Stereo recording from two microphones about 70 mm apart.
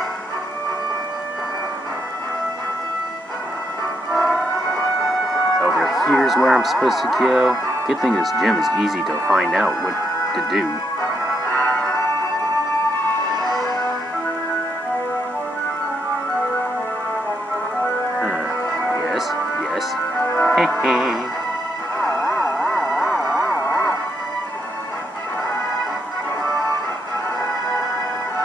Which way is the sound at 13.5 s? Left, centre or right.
Left.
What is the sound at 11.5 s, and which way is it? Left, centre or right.
Music, left.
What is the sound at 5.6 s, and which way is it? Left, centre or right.
Speech, centre.